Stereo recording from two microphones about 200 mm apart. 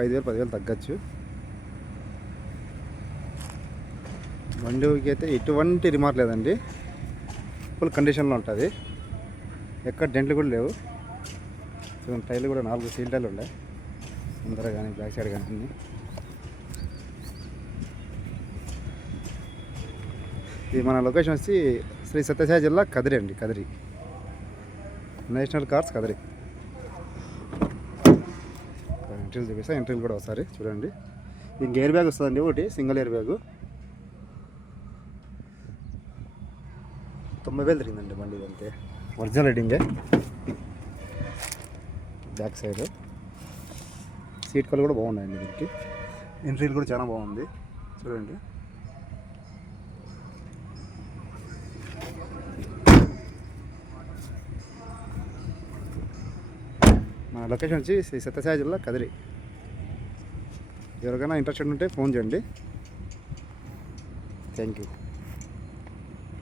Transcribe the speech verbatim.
ఐదు వేలు పదివేలు తగ్గచ్చు. బండికి అయితే ఎటువంటి రిమార్క్ లేదండి, ఫుల్ కండిషన్లో ఉంటుంది, ఎక్కడ డెంట్లు కూడా లేవు. టైర్లు కూడా నాలుగు సీల్ టైర్లు ఉన్నాయి, ముందర కానీ బ్యాక్ సైడ్ కానీ అన్నీ. ఇది మన లొకేషన్ వచ్చి శ్రీ సత్యసాయి జిల్లా కదిరి అండి, కదిరి నేషనల్ కార్స్ కదిరి. ఎంట్రీలు చూపిస్తా, ఎంట్రీలు కూడా ఒకసారి చూడండి. దీనికి ఎయిర్ బ్యాగ్ వస్తుందండి, ఒకటి సింగిల్ ఎయిర్ బ్యాగు. తొంభై వేలు తిరిగిందండి బండి, ఇదంతే ఒరిజినల్ రైడింగే. బ్యాక్ సైడ్ సీట్ కళ్ళు కూడా బాగున్నాయండి దీనికి. ఎంట్రీలు కూడా చాలా బాగుంది చూడండి. మన లొకేషన్ వచ్చి శ్రీ సత్యసాయి జిల్లా కదిరి. ఎవరికైనా ఇంట్రెస్టెడ్ ఉంటే ఫోన్ చేయండి. Thank you.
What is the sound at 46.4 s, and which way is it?
Speech, 10° right (ahead or behind).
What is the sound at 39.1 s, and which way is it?
Speech, 10° left (ahead or behind).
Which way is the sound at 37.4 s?
10° right (ahead or behind).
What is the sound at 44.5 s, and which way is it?
Speech, 5° right (ahead or behind).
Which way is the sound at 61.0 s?
5° left (ahead or behind).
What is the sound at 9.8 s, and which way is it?
Speech, 5° left (ahead or behind).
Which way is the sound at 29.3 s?
Centre (ahead or behind).